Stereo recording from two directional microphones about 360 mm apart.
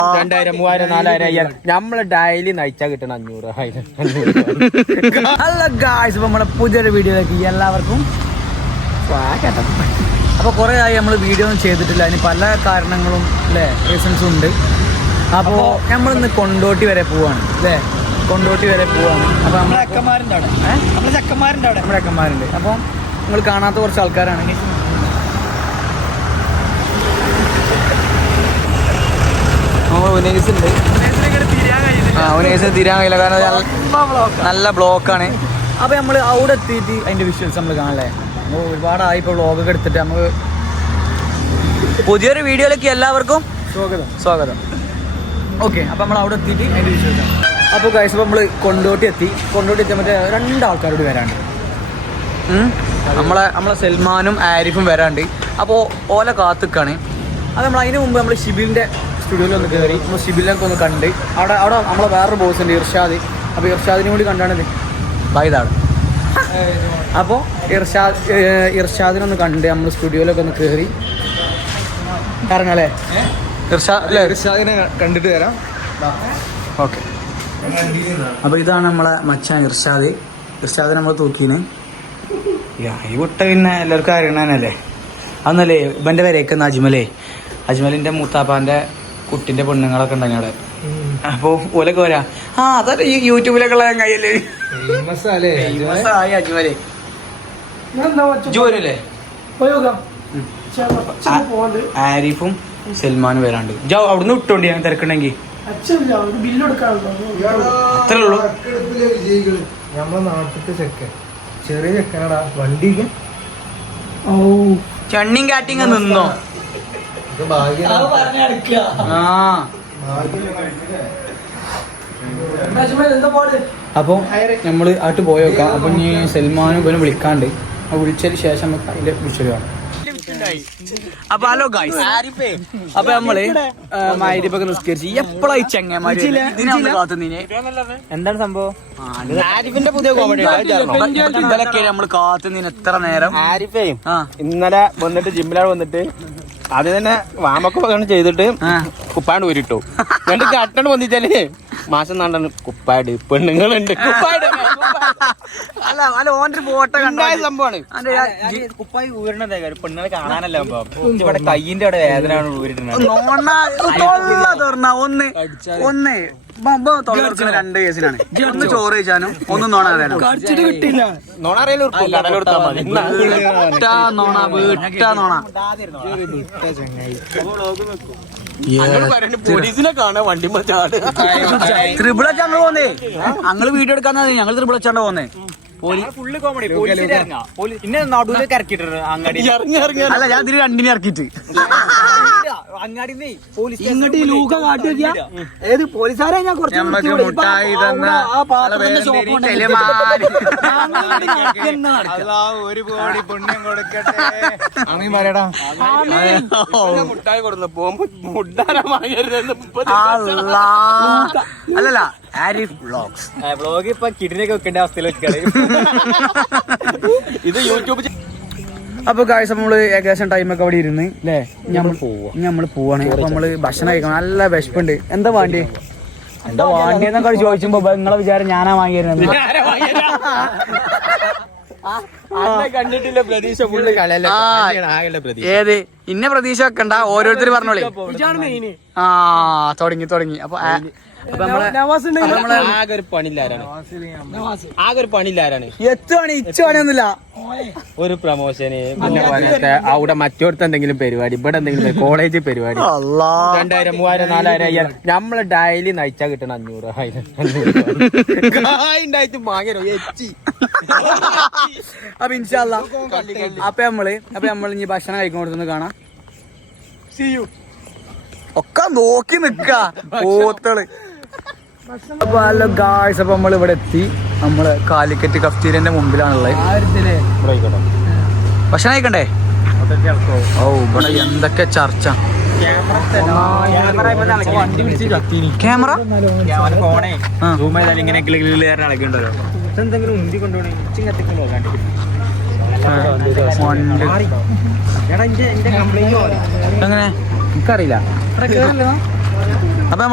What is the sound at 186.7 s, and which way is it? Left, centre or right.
Speech, left.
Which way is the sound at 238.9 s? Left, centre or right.
Centre.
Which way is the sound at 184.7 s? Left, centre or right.
Centre.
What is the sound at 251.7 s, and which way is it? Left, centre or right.
A man's voice, centre.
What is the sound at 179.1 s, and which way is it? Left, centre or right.
Speech, right.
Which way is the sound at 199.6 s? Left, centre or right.
Centre.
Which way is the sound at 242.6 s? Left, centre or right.
Centre.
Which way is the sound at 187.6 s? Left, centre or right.
Centre.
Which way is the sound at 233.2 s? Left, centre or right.
Centre.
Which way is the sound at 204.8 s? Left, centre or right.
Left.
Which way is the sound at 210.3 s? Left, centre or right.
Centre.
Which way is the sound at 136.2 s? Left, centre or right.
Right.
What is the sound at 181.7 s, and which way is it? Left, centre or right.
Speech, centre.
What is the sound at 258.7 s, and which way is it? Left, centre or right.
A man's voice, centre.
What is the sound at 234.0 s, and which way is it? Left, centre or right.
A man's voice, centre.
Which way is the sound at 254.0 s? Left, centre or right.
Centre.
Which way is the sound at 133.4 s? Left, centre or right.
Centre.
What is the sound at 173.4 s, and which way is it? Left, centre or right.
Speech, left.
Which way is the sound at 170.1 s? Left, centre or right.
Right.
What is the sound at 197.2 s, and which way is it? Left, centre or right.
Speech, centre.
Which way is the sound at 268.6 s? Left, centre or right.
Centre.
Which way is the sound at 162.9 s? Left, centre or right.
Centre.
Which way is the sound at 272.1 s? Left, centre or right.
Centre.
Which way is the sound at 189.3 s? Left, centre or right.
Right.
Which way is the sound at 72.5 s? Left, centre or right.
Centre.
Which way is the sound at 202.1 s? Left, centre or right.
Centre.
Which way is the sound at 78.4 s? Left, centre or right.
Centre.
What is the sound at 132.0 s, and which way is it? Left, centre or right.
Speech, centre.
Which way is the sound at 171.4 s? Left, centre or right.
Left.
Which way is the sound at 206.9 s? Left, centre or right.
Right.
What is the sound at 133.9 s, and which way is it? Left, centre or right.
Speech, centre.